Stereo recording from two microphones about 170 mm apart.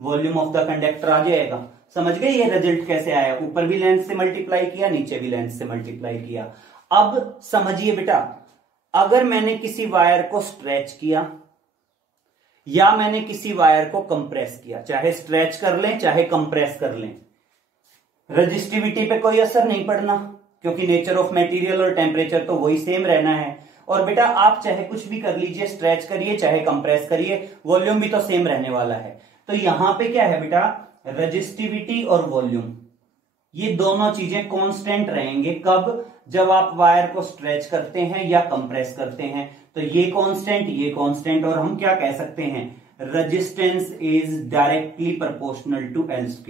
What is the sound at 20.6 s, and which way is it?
A man's voice, 20° right (ahead or behind).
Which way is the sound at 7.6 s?
20° right (ahead or behind).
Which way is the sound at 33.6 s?
20° right (ahead or behind).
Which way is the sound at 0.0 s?
15° right (ahead or behind).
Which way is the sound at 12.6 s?
20° right (ahead or behind).